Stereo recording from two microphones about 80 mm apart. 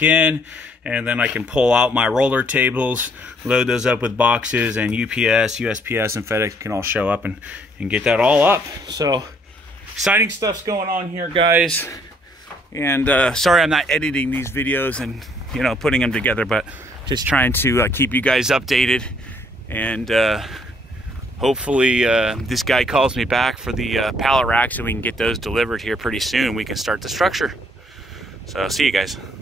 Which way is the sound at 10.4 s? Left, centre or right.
Right.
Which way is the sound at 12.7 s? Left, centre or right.
Left.